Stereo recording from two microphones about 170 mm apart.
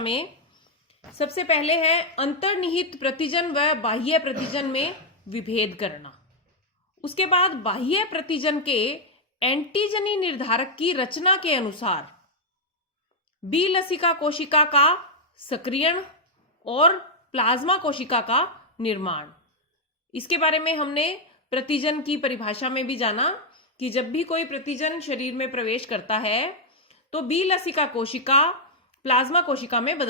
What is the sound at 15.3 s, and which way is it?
A woman's voice, 30° left (ahead or behind).